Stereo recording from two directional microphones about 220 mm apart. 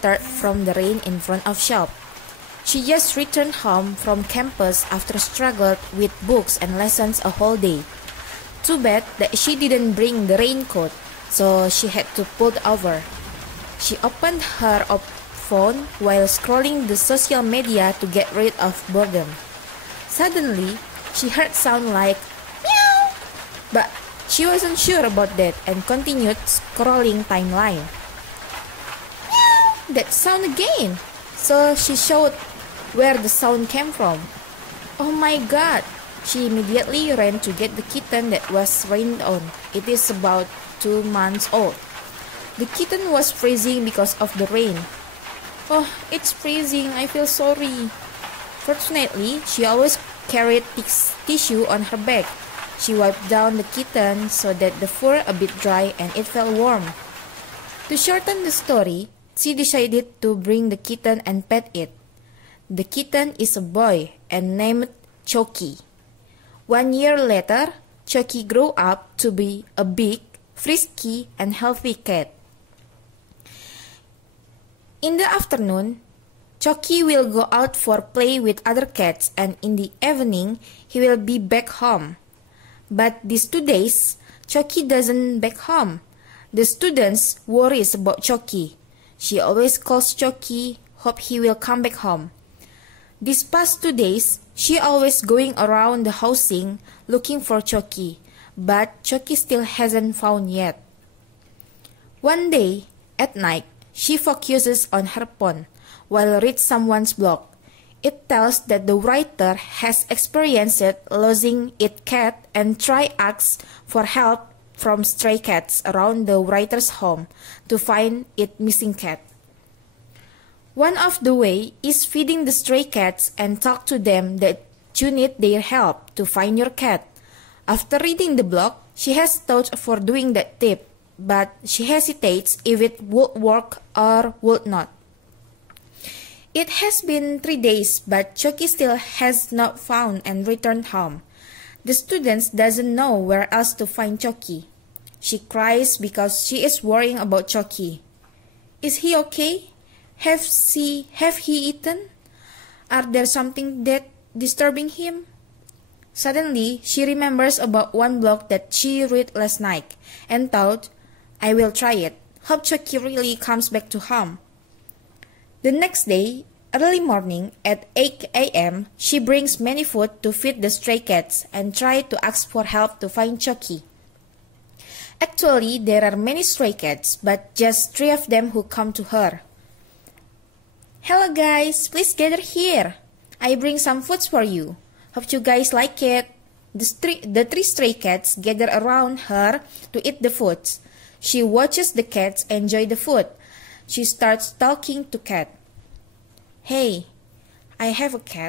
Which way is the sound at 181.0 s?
40° left (ahead or behind).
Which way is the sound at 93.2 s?
45° left (ahead or behind).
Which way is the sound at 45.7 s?
45° left (ahead or behind).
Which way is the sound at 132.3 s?
45° left (ahead or behind).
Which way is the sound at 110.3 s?
45° left (ahead or behind).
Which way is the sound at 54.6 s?
45° left (ahead or behind).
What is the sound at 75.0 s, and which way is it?
A woman's voice, 45° left (ahead or behind).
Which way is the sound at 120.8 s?
50° left (ahead or behind).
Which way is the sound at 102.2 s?
45° left (ahead or behind).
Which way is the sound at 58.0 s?
45° left (ahead or behind).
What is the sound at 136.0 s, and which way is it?
A woman's voice, 45° left (ahead or behind).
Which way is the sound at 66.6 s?
45° left (ahead or behind).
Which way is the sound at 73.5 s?
45° left (ahead or behind).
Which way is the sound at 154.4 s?
45° left (ahead or behind).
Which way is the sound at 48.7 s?
45° left (ahead or behind).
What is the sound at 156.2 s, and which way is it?
A woman's voice, 40° left (ahead or behind).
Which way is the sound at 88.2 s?
45° left (ahead or behind).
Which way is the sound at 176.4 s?
40° left (ahead or behind).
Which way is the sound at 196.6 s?
45° left (ahead or behind).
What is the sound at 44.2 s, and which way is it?
A woman's voice, 45° left (ahead or behind).